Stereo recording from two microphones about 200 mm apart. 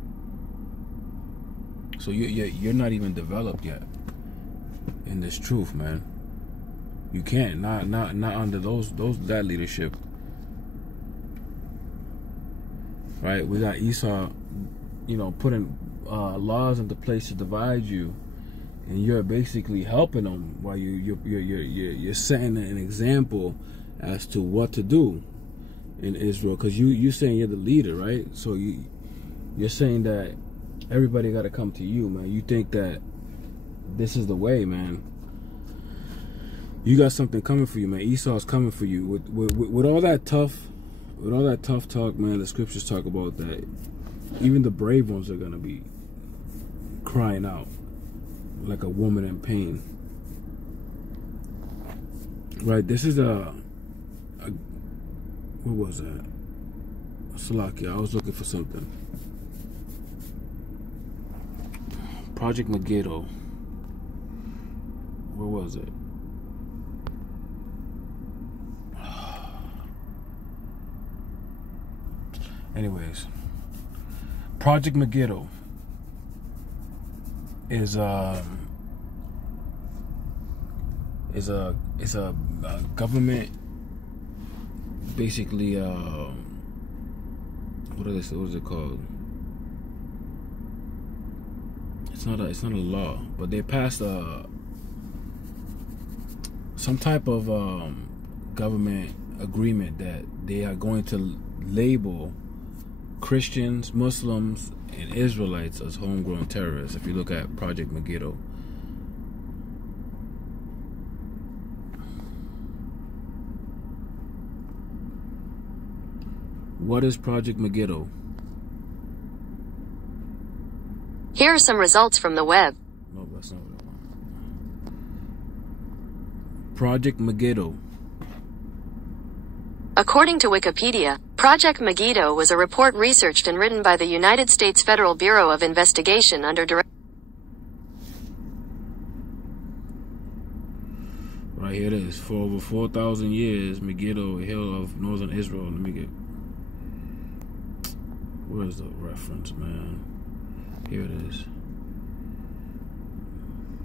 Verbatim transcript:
So you you're, you're not even developed yet in this truth, man. You can't, not not not under those those that leadership. Right? We got Esau, you know, putting uh, laws into place to divide you, and you're basically helping them while you you're you're you're you're, you're setting an example as to what to do in Israel, because you you're saying you're the leader, right? So you you're saying that everybody got to come to you, man. You think that this is the way, man. You got something coming for you, man. Esau's coming for you with with, with all that tough, with all that tough talk, man. The scriptures talk about that. Even the brave ones are gonna be crying out like a woman in pain. Right? This is a, a what was that? Salakia. I was looking for something. Project Megiddo. Where was it? Anyways, Project Megiddo is a is a is a, a government, basically. Uh, what is it? What is it called? It's not a it's not a law, but they passed a some type of um, government agreement that they are going to label Christians, Muslims, and Israelites as homegrown terrorists. If you look at Project Megiddo, what is Project Megiddo? Here are some results from the web. No, that's not what I want. Project Megiddo. According to Wikipedia, Project Megiddo was a report researched and written by the United States Federal Bureau of Investigation under direct... Right here it is. For over four thousand years, Megiddo, a hill of northern Israel. Let me get... Where's the reference, man? Here it is.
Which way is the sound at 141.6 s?
5° right (ahead or behind).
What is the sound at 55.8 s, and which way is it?
Speech, 15° right (ahead or behind).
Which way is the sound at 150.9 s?
5° left (ahead or behind).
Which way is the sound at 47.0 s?
10° right (ahead or behind).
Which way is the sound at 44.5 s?
10° right (ahead or behind).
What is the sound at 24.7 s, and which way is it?
Speech, 15° right (ahead or behind).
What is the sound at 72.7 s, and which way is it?
Speech, 5° right (ahead or behind).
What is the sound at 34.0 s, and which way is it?
Speech, 15° right (ahead or behind).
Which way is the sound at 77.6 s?
10° right (ahead or behind).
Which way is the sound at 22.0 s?
15° right (ahead or behind).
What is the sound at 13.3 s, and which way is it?
Speech, 15° right (ahead or behind).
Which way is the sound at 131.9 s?
5° right (ahead or behind).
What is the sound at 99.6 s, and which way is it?
A man's voice, 5° left (ahead or behind).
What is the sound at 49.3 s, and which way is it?
Speech, 15° right (ahead or behind).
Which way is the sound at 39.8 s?
15° right (ahead or behind).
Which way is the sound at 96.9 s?
5° left (ahead or behind).